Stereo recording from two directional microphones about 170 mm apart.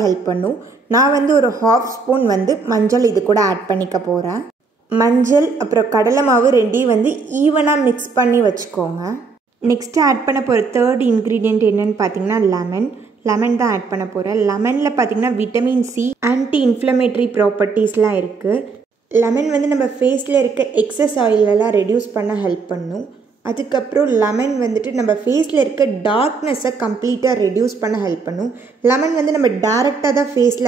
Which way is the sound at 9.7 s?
20° right (ahead or behind).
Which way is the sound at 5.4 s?
15° right (ahead or behind).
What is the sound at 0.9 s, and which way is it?
Speech, 20° right (ahead or behind).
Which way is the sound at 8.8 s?
5° left (ahead or behind).